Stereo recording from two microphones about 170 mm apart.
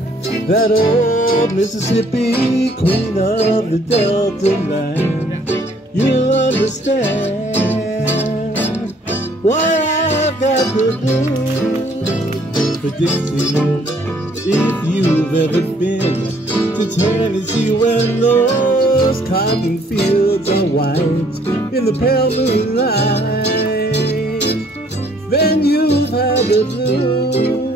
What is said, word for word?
that old Mississippi queen of the Delta land, you'll understand why I've got the blues for Dixieland. If you've ever been to Tennessee where those cotton fields are white in the pale moonlight, then you've had the blues.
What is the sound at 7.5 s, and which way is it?
Music, 10° left (ahead or behind).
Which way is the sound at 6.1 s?
45° left (ahead or behind).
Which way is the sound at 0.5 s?
60° left (ahead or behind).